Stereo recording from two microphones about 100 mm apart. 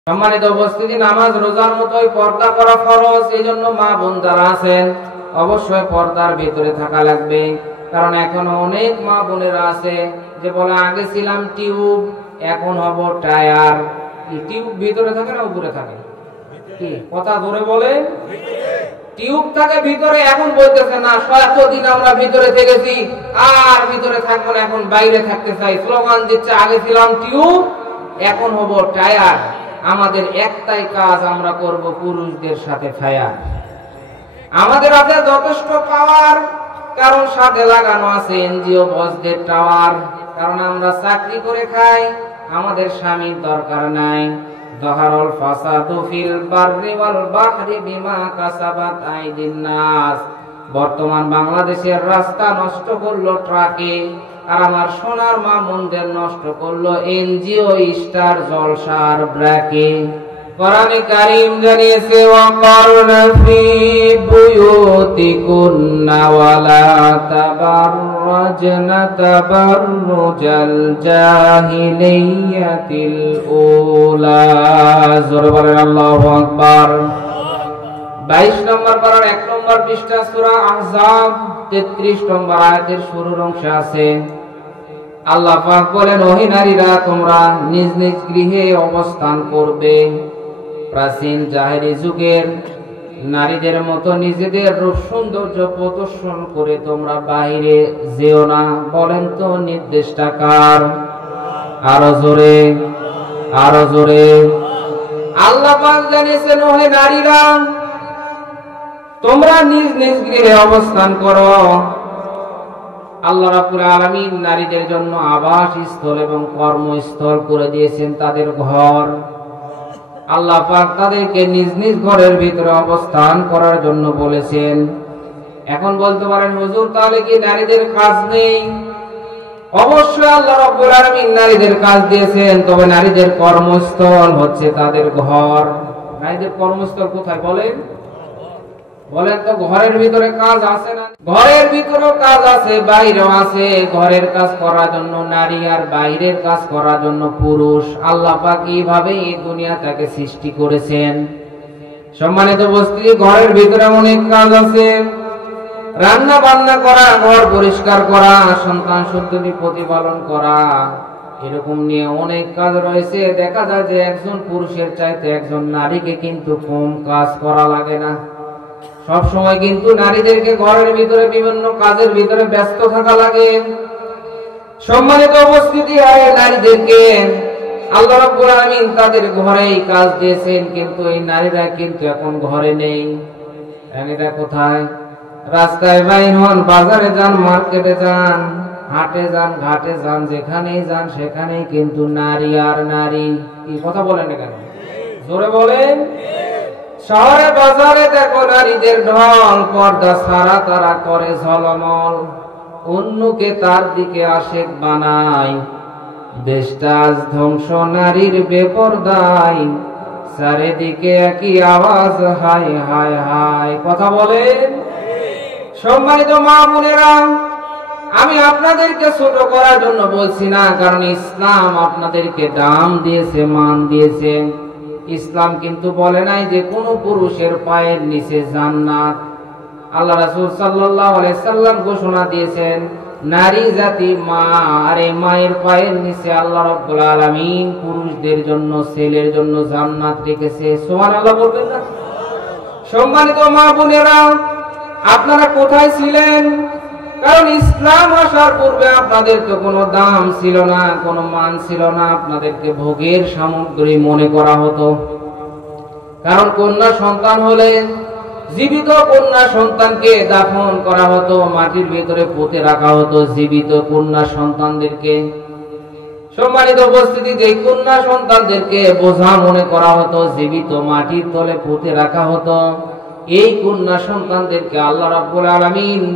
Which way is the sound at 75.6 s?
40° right (ahead or behind).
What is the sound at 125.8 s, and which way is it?
A man's voice, 50° right (ahead or behind).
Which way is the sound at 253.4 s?
45° right (ahead or behind).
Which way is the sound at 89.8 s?
50° right (ahead or behind).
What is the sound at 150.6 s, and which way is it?
Speech, 60° right (ahead or behind).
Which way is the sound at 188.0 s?
35° right (ahead or behind).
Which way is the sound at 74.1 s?
50° right (ahead or behind).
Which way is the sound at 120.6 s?
50° right (ahead or behind).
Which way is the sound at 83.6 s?
60° right (ahead or behind).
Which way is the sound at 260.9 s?
50° right (ahead or behind).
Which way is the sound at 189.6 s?
50° right (ahead or behind).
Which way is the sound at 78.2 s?
65° right (ahead or behind).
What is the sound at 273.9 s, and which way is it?
Speech, 55° right (ahead or behind).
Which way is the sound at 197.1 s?
65° right (ahead or behind).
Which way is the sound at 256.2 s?
50° right (ahead or behind).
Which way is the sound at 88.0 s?
60° right (ahead or behind).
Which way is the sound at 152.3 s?
50° right (ahead or behind).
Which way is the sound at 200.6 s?
50° right (ahead or behind).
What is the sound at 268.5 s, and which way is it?
Speech, 55° right (ahead or behind).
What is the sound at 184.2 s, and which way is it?
Mantra, 55° right (ahead or behind).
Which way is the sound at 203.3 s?
50° right (ahead or behind).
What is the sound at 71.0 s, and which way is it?
A man's voice, 50° right (ahead or behind).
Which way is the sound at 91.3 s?
55° right (ahead or behind).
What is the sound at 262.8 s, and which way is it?
Speech, 45° right (ahead or behind).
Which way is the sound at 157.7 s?
50° right (ahead or behind).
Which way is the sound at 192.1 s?
50° right (ahead or behind).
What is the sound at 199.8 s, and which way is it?
Mantra, 35° right (ahead or behind).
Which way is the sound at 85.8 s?
35° right (ahead or behind).